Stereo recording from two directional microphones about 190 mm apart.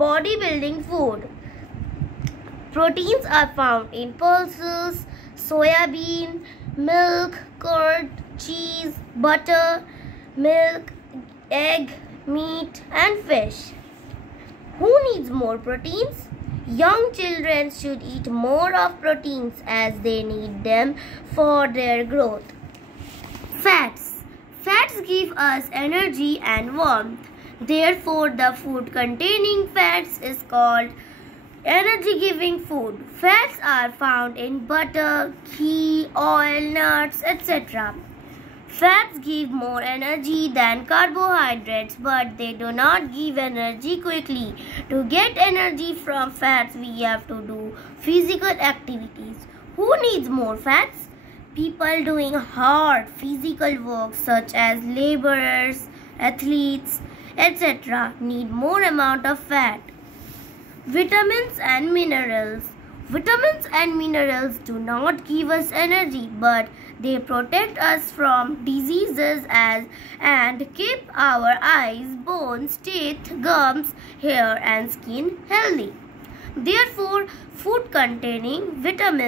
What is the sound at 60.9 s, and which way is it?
A woman's voice, 10° left (ahead or behind).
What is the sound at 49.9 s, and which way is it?
A woman's voice, 5° left (ahead or behind).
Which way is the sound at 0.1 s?
Centre (ahead or behind).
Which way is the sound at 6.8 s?
Centre (ahead or behind).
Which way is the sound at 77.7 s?
5° left (ahead or behind).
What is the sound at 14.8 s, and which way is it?
A child's voice, centre (ahead or behind).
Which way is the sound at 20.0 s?
25° right (ahead or behind).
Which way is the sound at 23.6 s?
5° left (ahead or behind).